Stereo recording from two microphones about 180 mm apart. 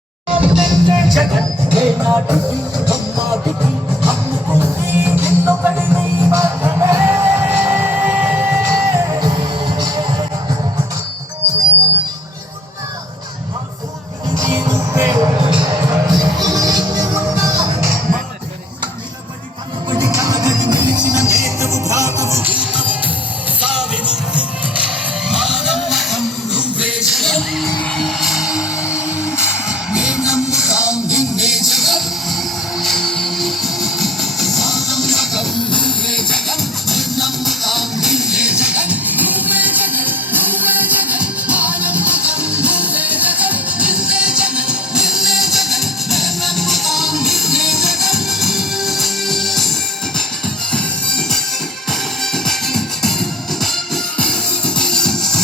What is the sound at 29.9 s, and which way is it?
Music, 5° right (ahead or behind).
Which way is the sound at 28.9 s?
15° left (ahead or behind).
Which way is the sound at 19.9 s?
20° right (ahead or behind).